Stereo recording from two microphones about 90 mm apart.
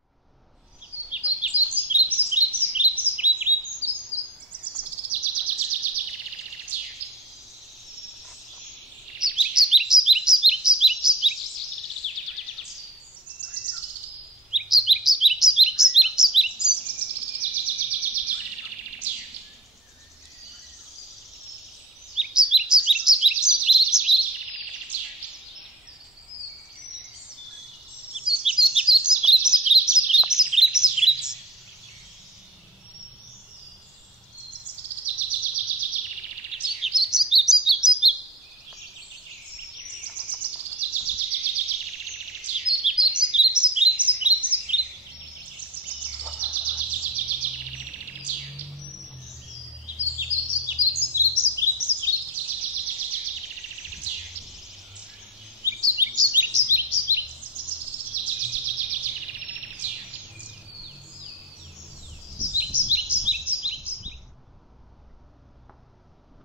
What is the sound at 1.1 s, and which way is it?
Chirp, 20° right (ahead or behind).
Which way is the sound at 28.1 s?
5° right (ahead or behind).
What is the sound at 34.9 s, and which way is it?
Bird vocalization, 20° right (ahead or behind).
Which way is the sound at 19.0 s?
20° right (ahead or behind).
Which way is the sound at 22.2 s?
5° right (ahead or behind).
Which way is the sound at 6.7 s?
20° right (ahead or behind).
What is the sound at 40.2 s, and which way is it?
Bird, 10° right (ahead or behind).